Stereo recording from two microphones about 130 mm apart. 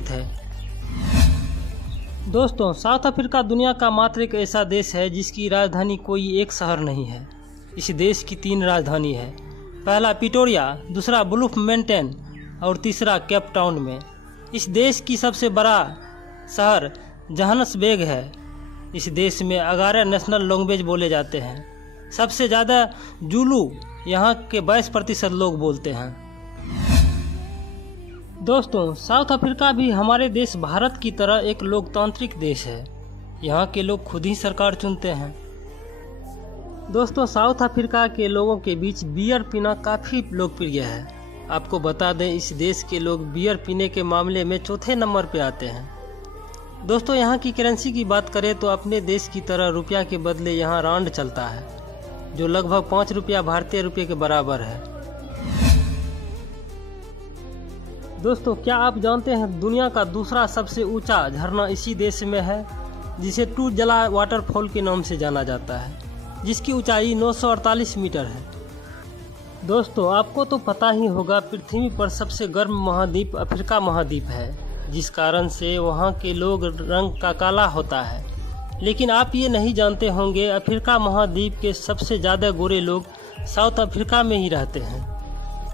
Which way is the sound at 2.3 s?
45° left (ahead or behind).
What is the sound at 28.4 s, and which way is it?
Speech, 40° left (ahead or behind).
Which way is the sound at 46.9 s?
35° left (ahead or behind).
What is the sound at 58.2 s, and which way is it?
Speech, 35° left (ahead or behind).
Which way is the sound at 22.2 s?
50° left (ahead or behind).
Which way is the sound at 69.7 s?
50° left (ahead or behind).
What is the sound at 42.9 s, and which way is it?
Speech, 35° left (ahead or behind).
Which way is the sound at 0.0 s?
30° left (ahead or behind).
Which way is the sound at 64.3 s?
30° left (ahead or behind).